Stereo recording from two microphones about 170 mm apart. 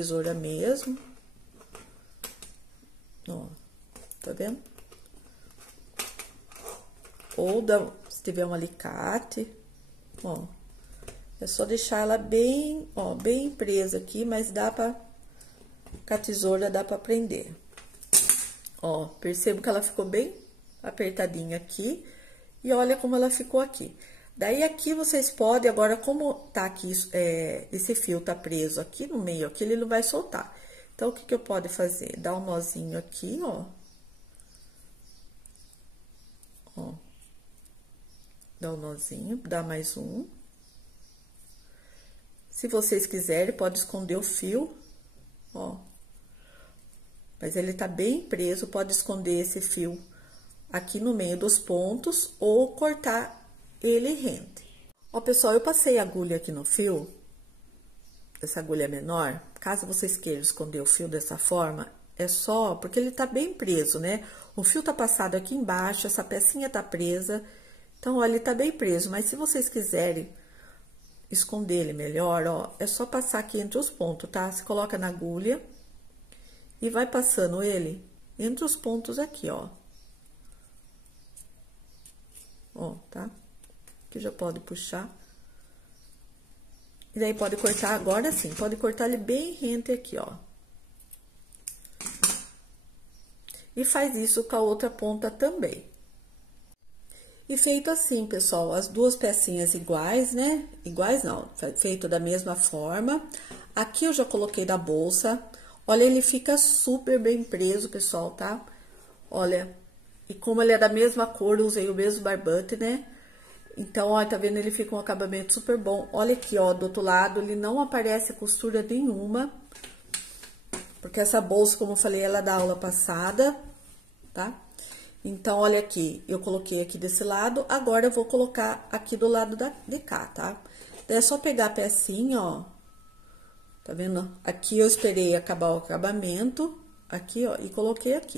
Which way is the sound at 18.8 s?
20° right (ahead or behind).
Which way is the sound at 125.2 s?
25° right (ahead or behind).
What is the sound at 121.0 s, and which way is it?
Speech, 20° right (ahead or behind).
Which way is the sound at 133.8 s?
30° right (ahead or behind).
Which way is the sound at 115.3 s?
10° right (ahead or behind).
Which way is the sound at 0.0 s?
25° right (ahead or behind).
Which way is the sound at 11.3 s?
25° right (ahead or behind).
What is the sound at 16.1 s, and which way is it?
A woman's voice, 25° right (ahead or behind).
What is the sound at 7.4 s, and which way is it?
A woman's voice, 20° right (ahead or behind).